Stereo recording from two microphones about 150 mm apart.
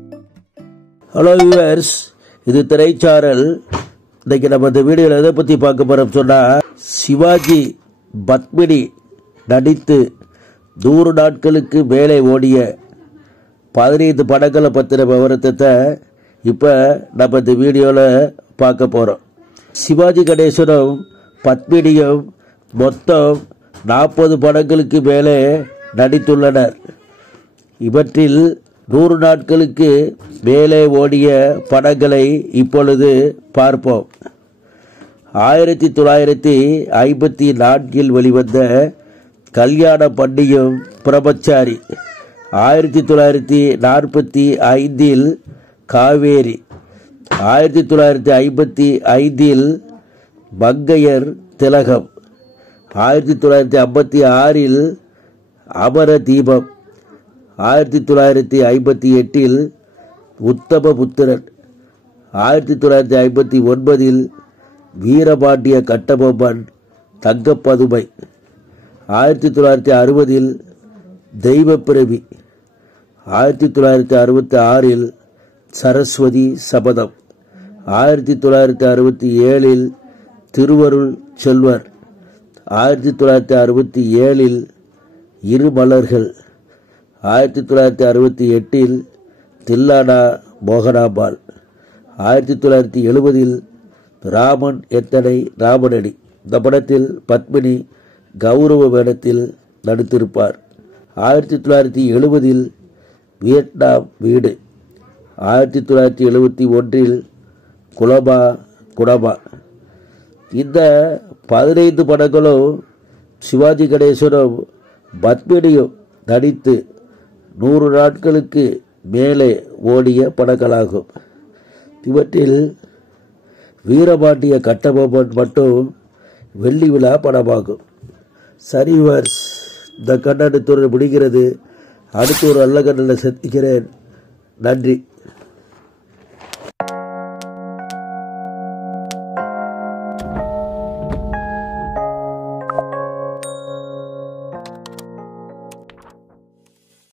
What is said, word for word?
Hello viewers, இது திரைச்சாரல். இன்னைக்கு நம்ம இந்த வீடியோவில் எதை பற்றி பார்க்க போகிறோம் சொன்னால், சிவாஜி பத்மினி நடித்து நூறு நாட்களுக்கு மேலே ஓடிய பதினைந்து படங்களை பற்றின விவரத்தை இப்போ நம்ம இந்த வீடியோவில் பார்க்க போகிறோம். சிவாஜி கணேசனும் பத்மினியும் மொத்தம் நாற்பது படங்களுக்கு மேலே நடித்துள்ளனர். இவற்றில் நூறு நாட்களுக்கு மேலே ஓடிய படங்களை இப்பொழுது பார்ப்போம். ஆயிரத்தி தொள்ளாயிரத்தி ஐம்பத்தி நான்கில் வெளிவந்த கல்யாண பண்டியும் பிரம்மச்சாரி, ஆயிரத்தி தொள்ளாயிரத்தி நாற்பத்தி ஐந்தில் காவேரி, ஆயிரத்தி தொள்ளாயிரத்தி ஐம்பத்தி ஐந்தில் மங்கையர் திலகம், ஆயிரத்தி தொள்ளாயிரத்தி ஐம்பத்தி ஆறில் அமர தீபம், ஆயிரத்தி தொள்ளாயிரத்தி ஐம்பத்தி எட்டில் உத்தம புத்திரன், ஆயிரத்தி தொள்ளாயிரத்தி ஐம்பத்தி ஒன்பதில் வீரபாண்டிய கட்டபொம்மன் தங்கப்பதுமை, ஆயிரத்தி தொள்ளாயிரத்தி அறுபதில் தெய்வப்பிரவி, ஆயிரத்தி தொள்ளாயிரத்தி அறுபத்தி ஆறில் சரஸ்வதி சபதம், ஆயிரத்தி தொள்ளாயிரத்தி அறுபத்தி ஏழில் திருவருள் செல்வர், ஆயிரத்தி தொள்ளாயிரத்தி அறுபத்தி ஏழில் இரு மலர்கள், ஆயிரத்தி தொள்ளாயிரத்தி அறுபத்தி எட்டில் தில்லானா மோகனாம்பாள், ஆயிரத்தி தொள்ளாயிரத்தி எழுபதில் ராமன் எத்தனை ராமனடி. இந்த படத்தில் பத்மினி கௌரவ வேடத்தில் நடித்திருப்பார். ஆயிரத்தி தொள்ளாயிரத்தி எழுபதில் வியட்நாம் வீடு, ஆயிரத்தி தொள்ளாயிரத்தி எழுபத்தி ஒன்றில் குலபா குடபா. இந்த பதினைந்து படங்களும் சிவாஜி கணேசனும் பத்மினியும் நடித்து நூறு நாட்களுக்கு மேலே ஓடிய படங்களாகும். இவற்றில் வீரபாண்டிய கட்டபொம்மன் மட்டும் வெள்ளி விழா படமாகும். சரி வியூவர்ஸ், இந்த கண்ணெடுத்துடன் முடிகிறது. அடுத்து ஒரு நல்ல கண்ணில் சந்திக்கிறேன். நன்றி.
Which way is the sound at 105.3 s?
25° left (ahead or behind).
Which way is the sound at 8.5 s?
15° left (ahead or behind).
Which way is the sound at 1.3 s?
Centre (ahead or behind).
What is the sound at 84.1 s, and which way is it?
Speech, 25° left (ahead or behind).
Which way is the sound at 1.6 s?
15° left (ahead or behind).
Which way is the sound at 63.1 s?
20° left (ahead or behind).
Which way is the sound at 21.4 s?
15° left (ahead or behind).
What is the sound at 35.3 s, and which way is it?
A man's voice, 15° left (ahead or behind).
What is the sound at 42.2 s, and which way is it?
Speech, 15° left (ahead or behind).